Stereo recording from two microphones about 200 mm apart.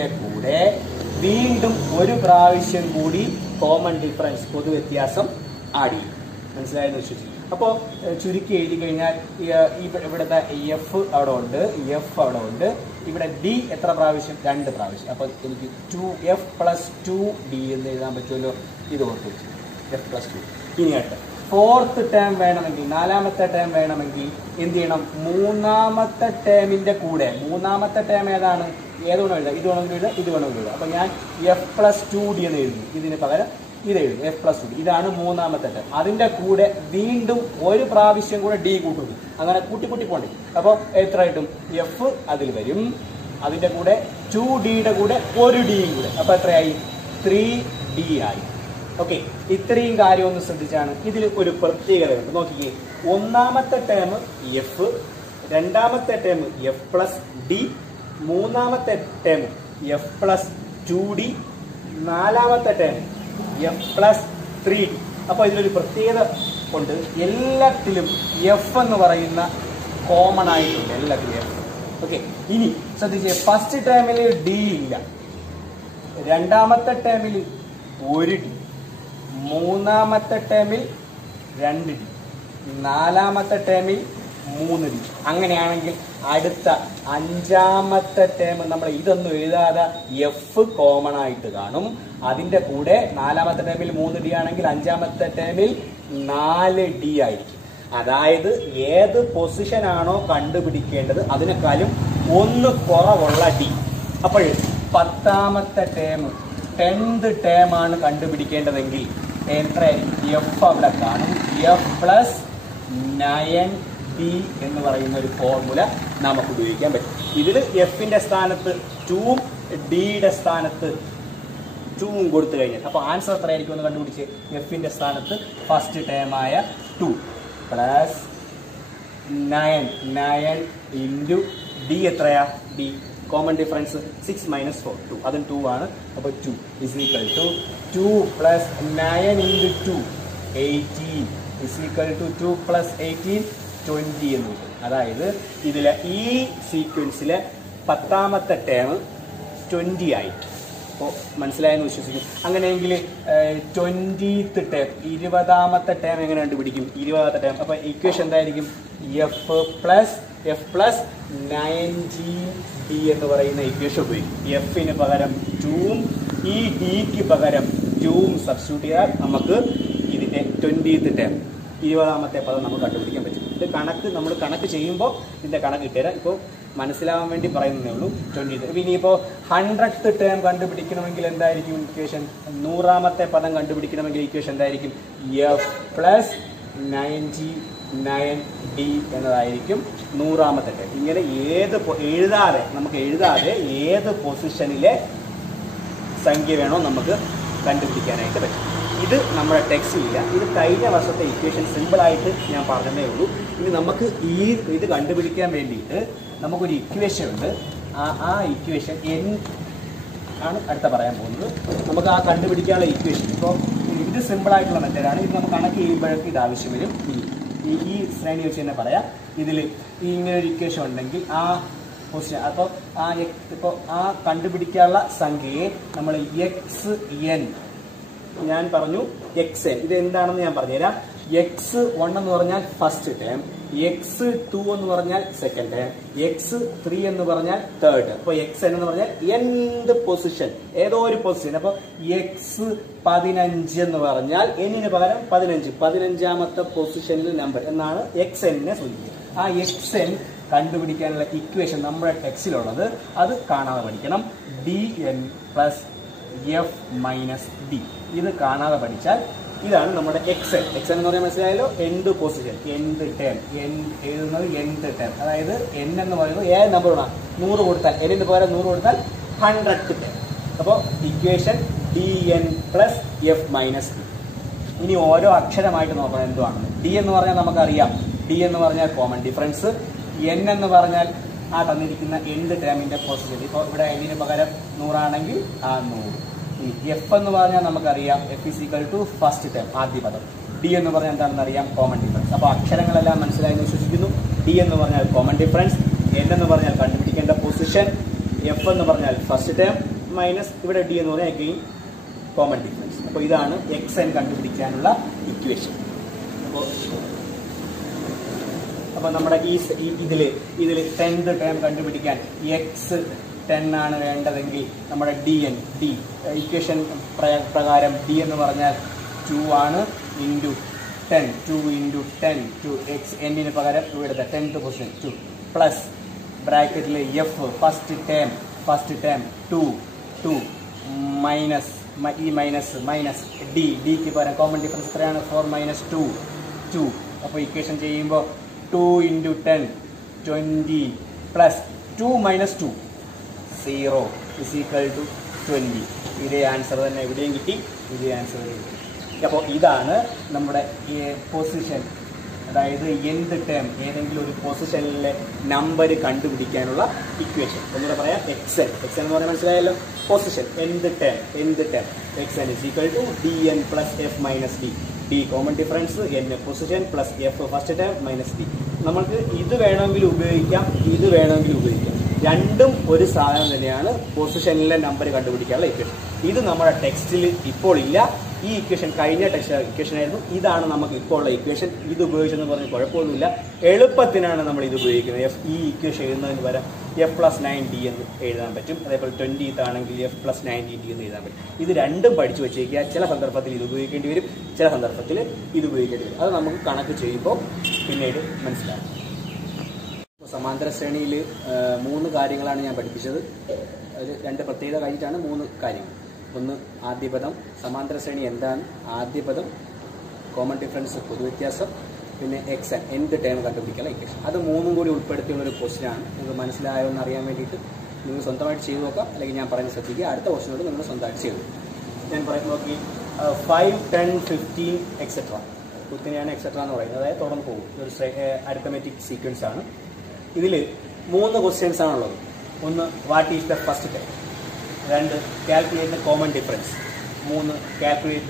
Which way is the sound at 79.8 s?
10° right (ahead or behind).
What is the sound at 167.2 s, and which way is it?
A man's voice, centre (ahead or behind).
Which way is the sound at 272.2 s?
15° right (ahead or behind).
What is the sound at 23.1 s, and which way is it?
Speech, 15° right (ahead or behind).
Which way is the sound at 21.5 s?
15° right (ahead or behind).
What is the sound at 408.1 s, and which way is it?
Speech, 15° right (ahead or behind).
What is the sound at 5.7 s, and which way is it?
A man's voice, 20° right (ahead or behind).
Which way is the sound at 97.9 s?
20° right (ahead or behind).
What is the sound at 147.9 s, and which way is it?
A man's voice, 5° right (ahead or behind).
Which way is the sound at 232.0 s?
15° right (ahead or behind).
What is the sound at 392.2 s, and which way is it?
Speech, 5° right (ahead or behind).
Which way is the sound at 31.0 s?
10° right (ahead or behind).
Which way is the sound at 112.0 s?
Centre (ahead or behind).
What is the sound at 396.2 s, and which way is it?
Speech, 15° right (ahead or behind).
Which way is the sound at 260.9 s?
15° right (ahead or behind).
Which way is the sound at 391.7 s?
5° right (ahead or behind).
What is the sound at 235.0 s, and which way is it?
Speech, 15° right (ahead or behind).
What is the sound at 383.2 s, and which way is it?
A man's voice, 5° right (ahead or behind).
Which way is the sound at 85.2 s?
10° right (ahead or behind).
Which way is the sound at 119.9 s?
Centre (ahead or behind).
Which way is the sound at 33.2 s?
10° right (ahead or behind).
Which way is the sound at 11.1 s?
5° right (ahead or behind).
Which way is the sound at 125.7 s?
5° right (ahead or behind).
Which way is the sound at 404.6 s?
15° right (ahead or behind).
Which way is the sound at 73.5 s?
20° right (ahead or behind).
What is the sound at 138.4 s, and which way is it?
A man's voice, 5° left (ahead or behind).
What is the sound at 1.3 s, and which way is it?
Speech, 10° right (ahead or behind).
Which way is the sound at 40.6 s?
5° right (ahead or behind).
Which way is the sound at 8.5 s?
10° right (ahead or behind).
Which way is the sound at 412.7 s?
15° right (ahead or behind).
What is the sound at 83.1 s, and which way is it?
Speech, 10° right (ahead or behind).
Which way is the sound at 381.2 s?
20° right (ahead or behind).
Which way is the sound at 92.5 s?
10° right (ahead or behind).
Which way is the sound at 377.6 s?
5° right (ahead or behind).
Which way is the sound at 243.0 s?
10° right (ahead or behind).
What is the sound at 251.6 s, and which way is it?
Speech, 10° right (ahead or behind).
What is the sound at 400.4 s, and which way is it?
Speech, 15° right (ahead or behind).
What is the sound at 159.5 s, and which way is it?
A man's voice, centre (ahead or behind).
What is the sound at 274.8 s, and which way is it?
A man's voice, 10° right (ahead or behind).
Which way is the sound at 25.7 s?
10° right (ahead or behind).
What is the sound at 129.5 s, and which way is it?
A man's voice, centre (ahead or behind).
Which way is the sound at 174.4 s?
5° right (ahead or behind).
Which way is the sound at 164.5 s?
5° right (ahead or behind).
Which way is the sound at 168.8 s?
Centre (ahead or behind).